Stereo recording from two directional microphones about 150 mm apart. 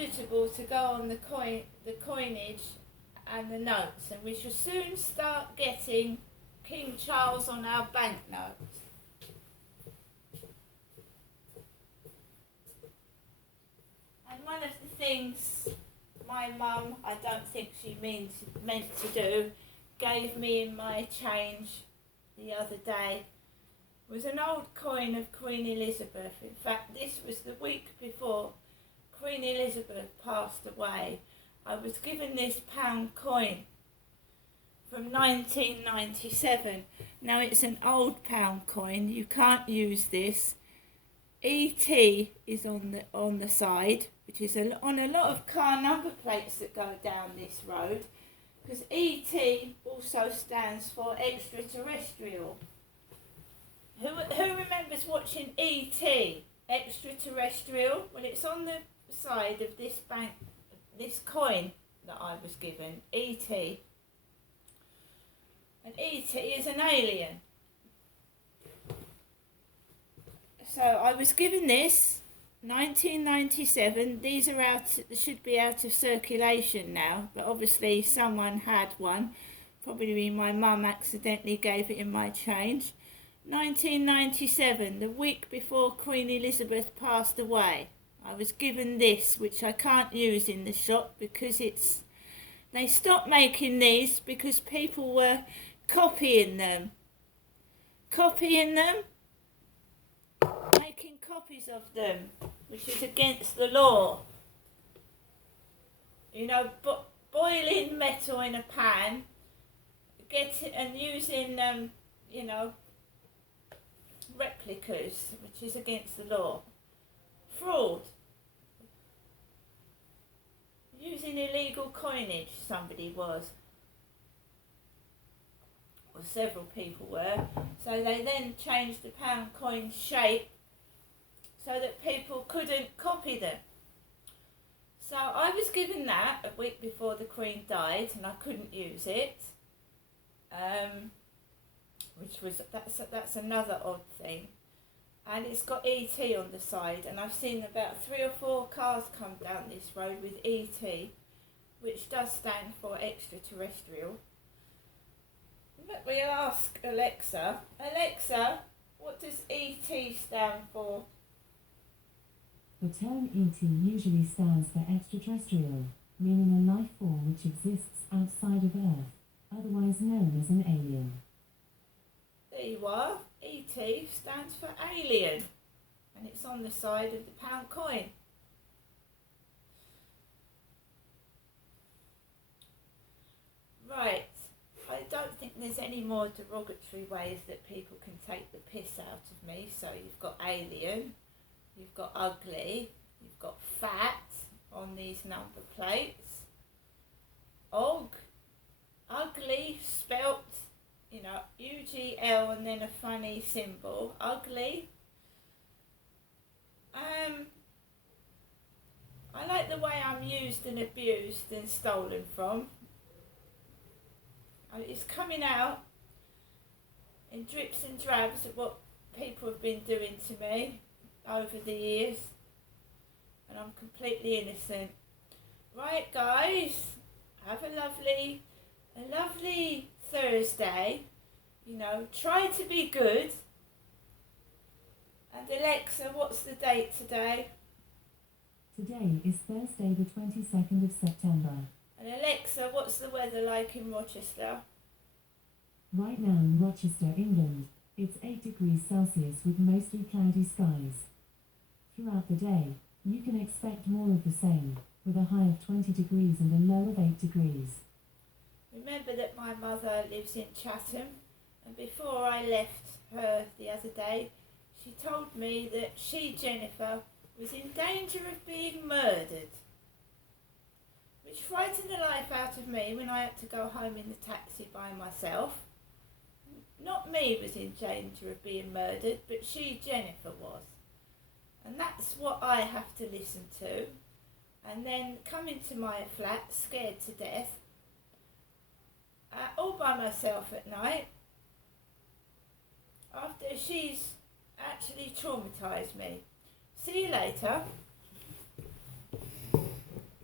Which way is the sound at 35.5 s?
55° right (ahead or behind).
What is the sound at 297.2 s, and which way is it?
A woman's voice, 30° right (ahead or behind).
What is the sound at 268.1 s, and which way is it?
A woman's voice, 35° right (ahead or behind).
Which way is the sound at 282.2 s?
35° right (ahead or behind).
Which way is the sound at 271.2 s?
35° right (ahead or behind).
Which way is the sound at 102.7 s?
55° right (ahead or behind).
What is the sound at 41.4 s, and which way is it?
A woman's voice, 60° right (ahead or behind).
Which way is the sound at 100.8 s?
60° right (ahead or behind).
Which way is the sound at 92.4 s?
60° right (ahead or behind).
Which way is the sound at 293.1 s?
35° right (ahead or behind).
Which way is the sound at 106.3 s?
40° right (ahead or behind).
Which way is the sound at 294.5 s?
35° right (ahead or behind).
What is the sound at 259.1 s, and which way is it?
A woman's voice, 35° right (ahead or behind).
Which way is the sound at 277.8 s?
30° right (ahead or behind).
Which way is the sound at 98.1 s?
60° right (ahead or behind).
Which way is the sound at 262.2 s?
35° right (ahead or behind).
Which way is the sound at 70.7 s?
60° right (ahead or behind).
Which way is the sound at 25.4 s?
30° right (ahead or behind).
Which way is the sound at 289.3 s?
35° right (ahead or behind).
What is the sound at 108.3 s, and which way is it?
A woman's voice, 25° right (ahead or behind).